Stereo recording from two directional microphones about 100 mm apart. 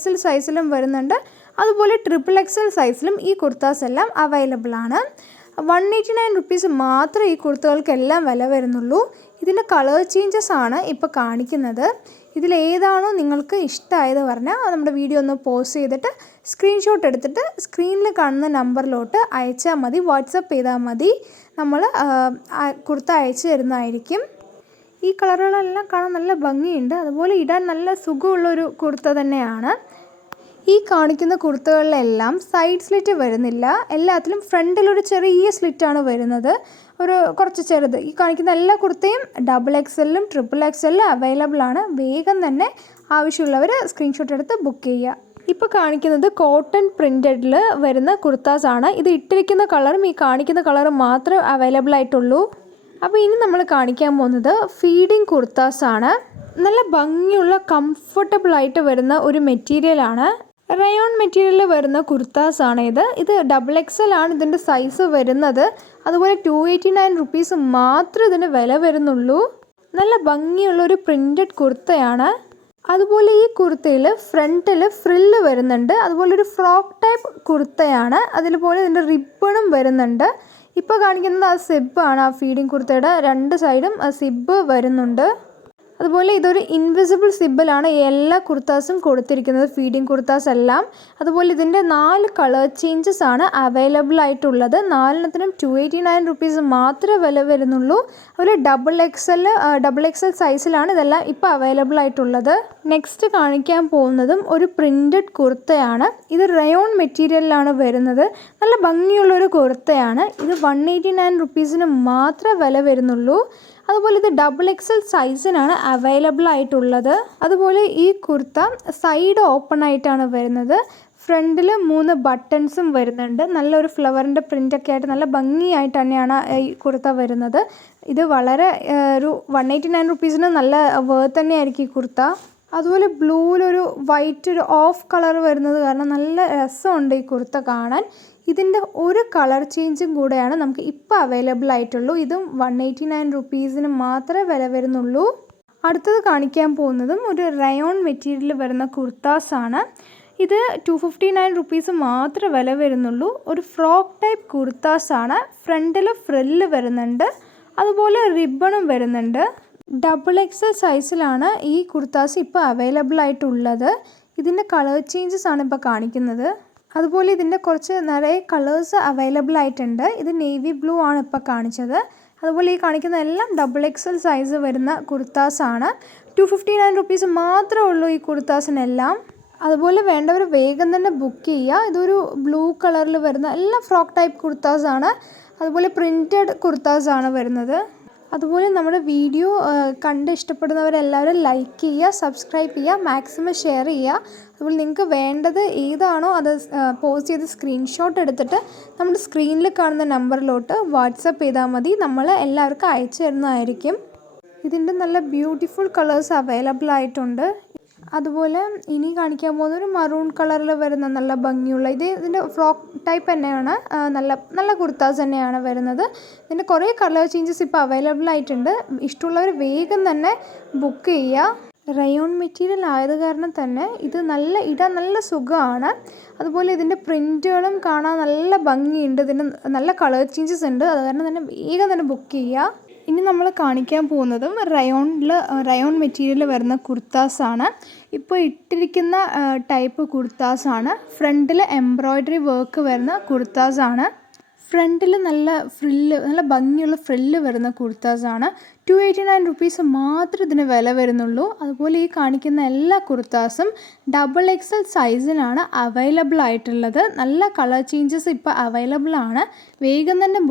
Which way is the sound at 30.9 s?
40° left (ahead or behind).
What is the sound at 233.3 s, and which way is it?
A woman's voice, 35° left (ahead or behind).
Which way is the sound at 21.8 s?
30° left (ahead or behind).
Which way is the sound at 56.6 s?
90° left.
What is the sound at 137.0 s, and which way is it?
A woman's voice, 35° left (ahead or behind).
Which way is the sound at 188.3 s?
50° left (ahead or behind).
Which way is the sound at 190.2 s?
40° left (ahead or behind).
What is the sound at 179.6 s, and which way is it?
A woman's voice, 60° left (ahead or behind).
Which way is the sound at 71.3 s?
45° left (ahead or behind).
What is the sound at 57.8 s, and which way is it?
A woman's voice, 45° left (ahead or behind).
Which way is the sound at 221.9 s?
50° left (ahead or behind).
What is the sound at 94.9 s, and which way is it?
A woman's voice, 35° left (ahead or behind).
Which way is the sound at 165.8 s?
35° left (ahead or behind).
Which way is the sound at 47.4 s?
65° left (ahead or behind).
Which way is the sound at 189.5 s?
40° left (ahead or behind).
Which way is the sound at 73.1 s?
45° left (ahead or behind).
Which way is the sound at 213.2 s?
35° left (ahead or behind).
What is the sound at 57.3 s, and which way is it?
A woman's voice, 65° left (ahead or behind).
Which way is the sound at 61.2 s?
65° left (ahead or behind).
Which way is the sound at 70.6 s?
45° left (ahead or behind).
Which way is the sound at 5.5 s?
20° left (ahead or behind).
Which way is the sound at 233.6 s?
20° left (ahead or behind).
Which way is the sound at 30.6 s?
55° left (ahead or behind).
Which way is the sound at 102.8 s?
55° left (ahead or behind).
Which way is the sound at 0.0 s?
20° left (ahead or behind).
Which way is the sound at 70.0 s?
60° left (ahead or behind).